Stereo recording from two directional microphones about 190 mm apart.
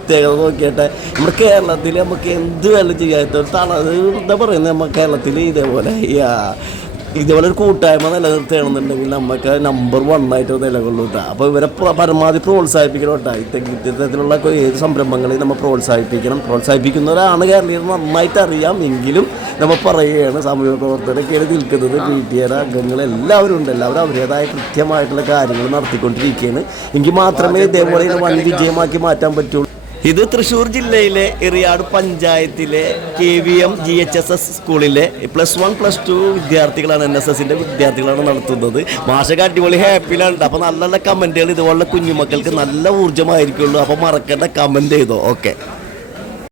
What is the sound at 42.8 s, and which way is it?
A man's voice, 45° right (ahead or behind).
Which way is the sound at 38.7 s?
45° right (ahead or behind).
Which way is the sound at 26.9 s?
20° right (ahead or behind).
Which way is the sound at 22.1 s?
20° right (ahead or behind).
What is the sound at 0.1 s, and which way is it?
A man's voice, 25° right (ahead or behind).